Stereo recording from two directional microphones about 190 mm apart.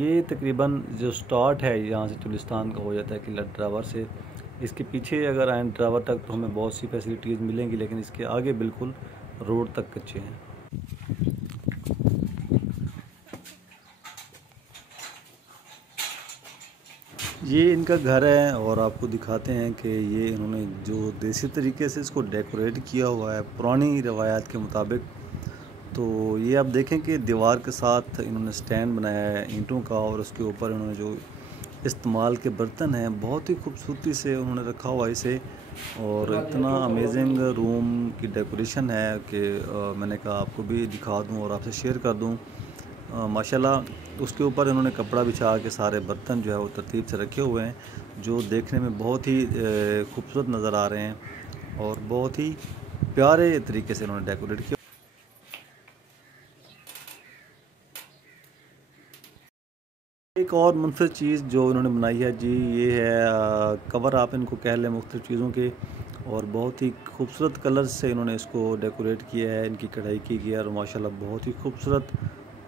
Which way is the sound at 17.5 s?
15° right (ahead or behind).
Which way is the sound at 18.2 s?
20° right (ahead or behind).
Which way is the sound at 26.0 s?
10° right (ahead or behind).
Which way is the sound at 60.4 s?
15° right (ahead or behind).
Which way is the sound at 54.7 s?
15° right (ahead or behind).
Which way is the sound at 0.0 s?
10° right (ahead or behind).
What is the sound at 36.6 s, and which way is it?
Speech, 15° right (ahead or behind).